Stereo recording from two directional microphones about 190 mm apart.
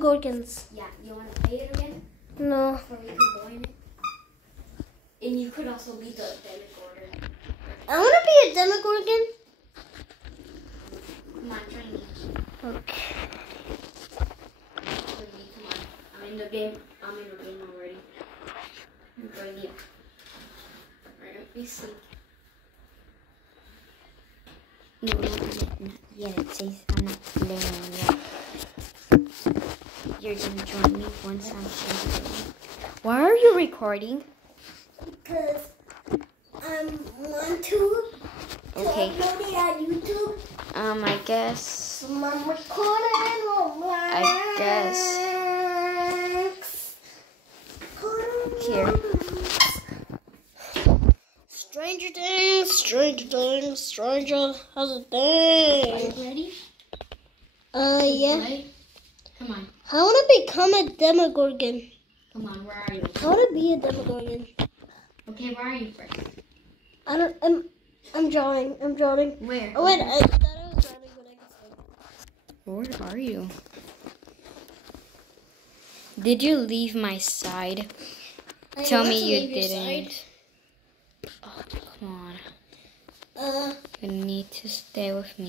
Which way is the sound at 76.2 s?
Centre (ahead or behind).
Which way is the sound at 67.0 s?
20° left (ahead or behind).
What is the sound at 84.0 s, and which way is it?
A woman's voice, 5° right (ahead or behind).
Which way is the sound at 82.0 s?
Centre (ahead or behind).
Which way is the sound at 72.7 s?
Centre (ahead or behind).